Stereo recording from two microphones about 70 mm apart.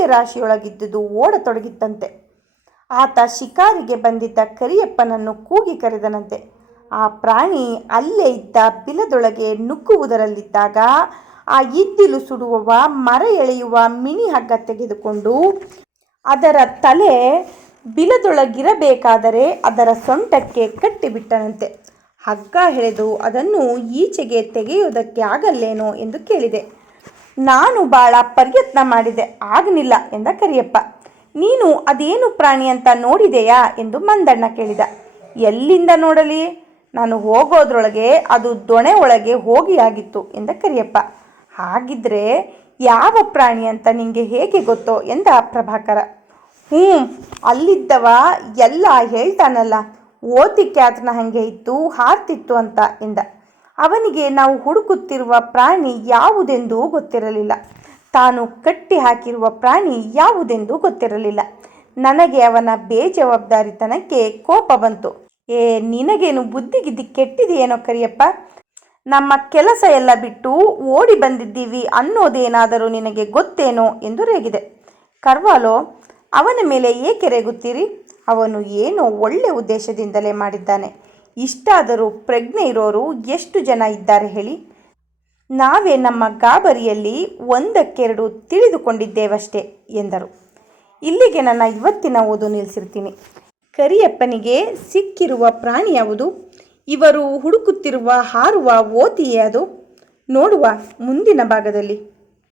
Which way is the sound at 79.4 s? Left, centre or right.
Right.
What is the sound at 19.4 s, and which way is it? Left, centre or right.
A woman's voice, right.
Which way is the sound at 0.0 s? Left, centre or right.
Right.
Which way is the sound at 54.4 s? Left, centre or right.
Right.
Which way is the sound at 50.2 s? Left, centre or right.
Right.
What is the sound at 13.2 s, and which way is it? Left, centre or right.
A woman's voice, right.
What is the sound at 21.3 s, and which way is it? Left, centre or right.
Speech, right.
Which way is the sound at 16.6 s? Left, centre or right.
Right.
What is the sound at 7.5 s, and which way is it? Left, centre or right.
A woman's voice, right.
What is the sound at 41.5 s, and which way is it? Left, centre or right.
A woman's voice, right.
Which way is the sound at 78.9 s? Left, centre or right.
Right.